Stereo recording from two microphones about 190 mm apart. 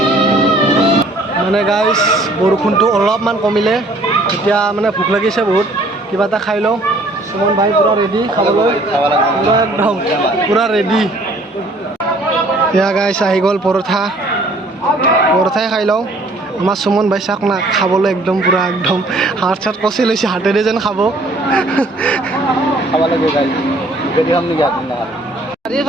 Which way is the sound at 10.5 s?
Centre (ahead or behind).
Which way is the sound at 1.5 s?
Centre (ahead or behind).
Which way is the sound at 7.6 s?
20° right (ahead or behind).